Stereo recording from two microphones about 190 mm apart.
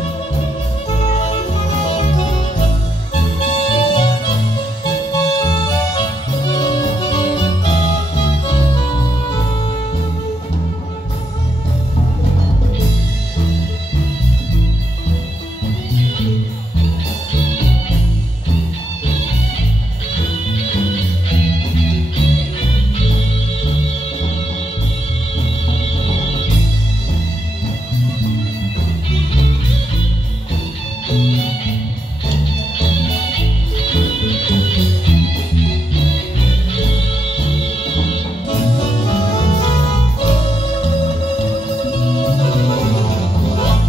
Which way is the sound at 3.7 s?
25° left (ahead or behind).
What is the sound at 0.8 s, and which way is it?
Music, 35° left (ahead or behind).